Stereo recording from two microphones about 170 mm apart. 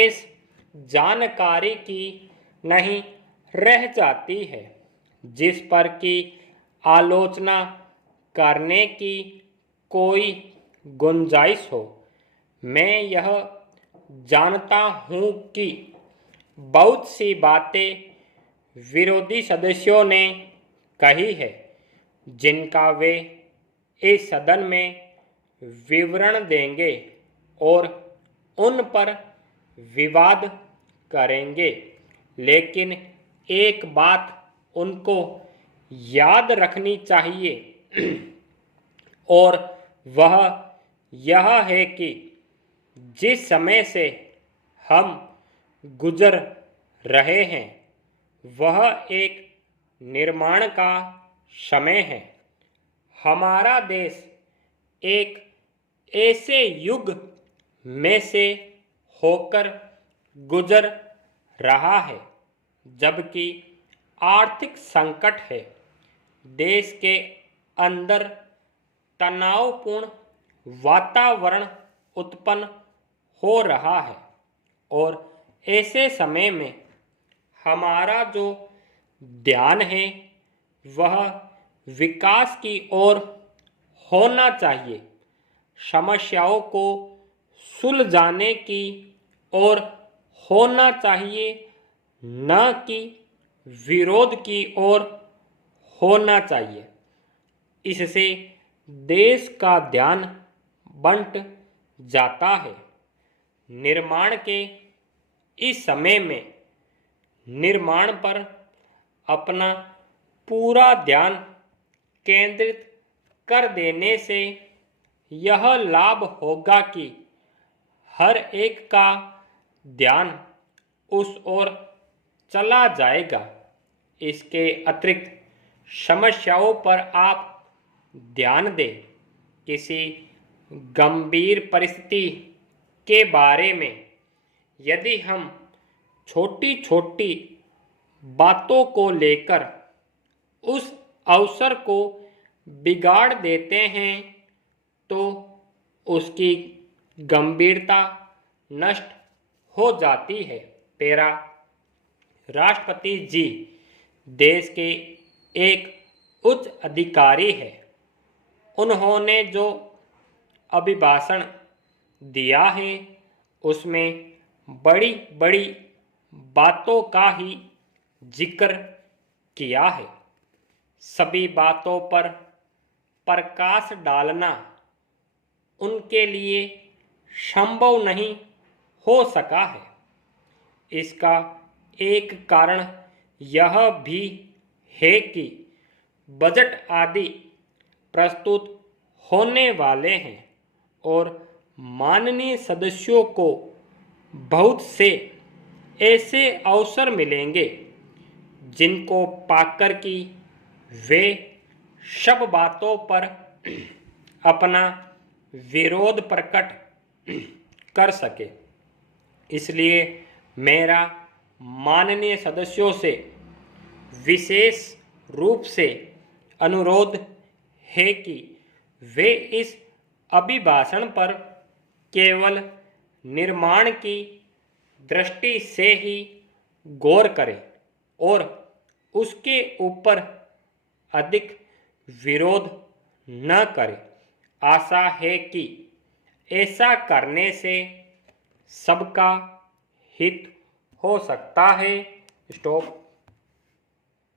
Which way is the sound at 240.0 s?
35° right (ahead or behind).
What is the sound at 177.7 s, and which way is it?
Speech, 35° right (ahead or behind).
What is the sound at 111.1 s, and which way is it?
A man's voice, 40° right (ahead or behind).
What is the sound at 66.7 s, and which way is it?
A man's voice, 35° right (ahead or behind).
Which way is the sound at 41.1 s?
35° right (ahead or behind).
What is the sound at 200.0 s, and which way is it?
Speech, 35° right (ahead or behind).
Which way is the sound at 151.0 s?
45° right (ahead or behind).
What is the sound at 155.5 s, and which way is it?
A man's voice, 40° right (ahead or behind).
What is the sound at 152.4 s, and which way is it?
A man's voice, 40° right (ahead or behind).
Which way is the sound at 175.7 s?
40° right (ahead or behind).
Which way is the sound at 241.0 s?
30° right (ahead or behind).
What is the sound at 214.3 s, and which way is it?
A man's voice, 45° right (ahead or behind).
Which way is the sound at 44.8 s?
35° right (ahead or behind).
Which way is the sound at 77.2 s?
45° right (ahead or behind).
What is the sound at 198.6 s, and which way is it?
Speech, 35° right (ahead or behind).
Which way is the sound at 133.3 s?
40° right (ahead or behind).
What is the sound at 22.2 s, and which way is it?
Speech, 35° right (ahead or behind).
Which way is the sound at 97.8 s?
40° right (ahead or behind).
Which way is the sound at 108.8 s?
40° right (ahead or behind).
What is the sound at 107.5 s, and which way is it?
Speech, 40° right (ahead or behind).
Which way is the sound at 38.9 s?
30° right (ahead or behind).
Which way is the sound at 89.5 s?
40° right (ahead or behind).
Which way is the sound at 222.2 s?
45° right (ahead or behind).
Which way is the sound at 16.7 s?
35° right (ahead or behind).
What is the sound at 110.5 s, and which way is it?
Speech, 40° right (ahead or behind).